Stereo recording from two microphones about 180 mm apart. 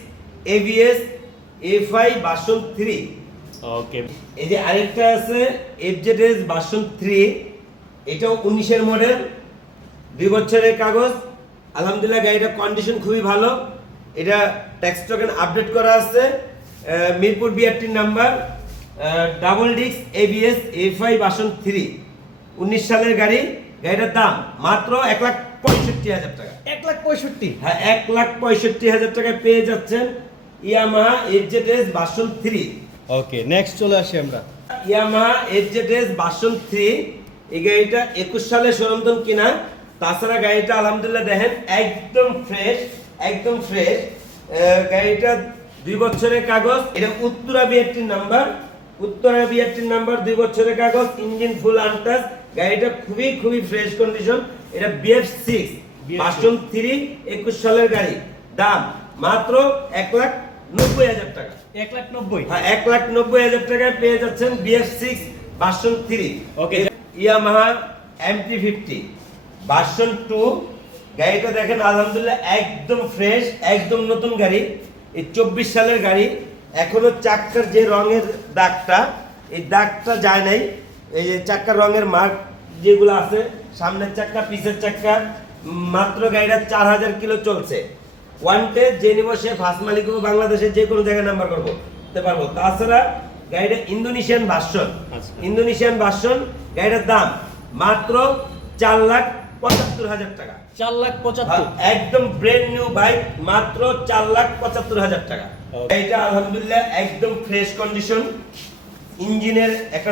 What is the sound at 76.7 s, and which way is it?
A man's voice, 15° right (ahead or behind).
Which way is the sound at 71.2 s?
Centre (ahead or behind).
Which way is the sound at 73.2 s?
20° right (ahead or behind).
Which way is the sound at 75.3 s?
35° right (ahead or behind).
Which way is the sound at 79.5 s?
10° right (ahead or behind).